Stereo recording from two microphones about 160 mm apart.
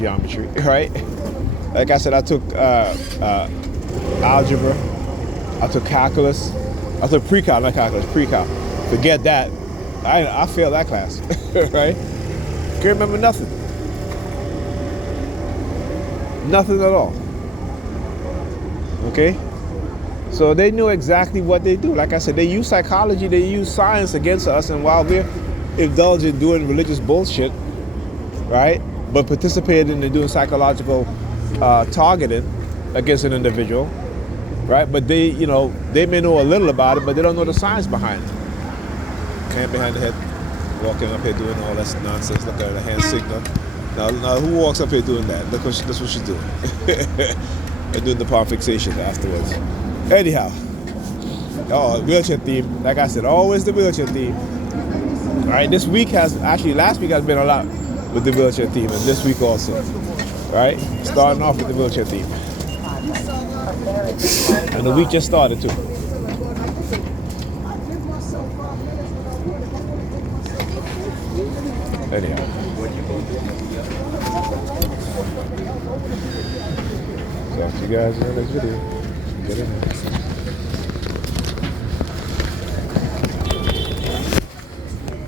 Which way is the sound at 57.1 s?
35° left (ahead or behind).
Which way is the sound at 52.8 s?
35° left (ahead or behind).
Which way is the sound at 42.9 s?
50° left (ahead or behind).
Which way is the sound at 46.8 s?
55° left (ahead or behind).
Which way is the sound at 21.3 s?
40° left (ahead or behind).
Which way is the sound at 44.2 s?
50° left (ahead or behind).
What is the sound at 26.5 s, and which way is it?
Speech, 30° left (ahead or behind).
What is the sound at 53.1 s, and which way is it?
Speech, 65° left (ahead or behind).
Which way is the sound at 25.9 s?
65° left (ahead or behind).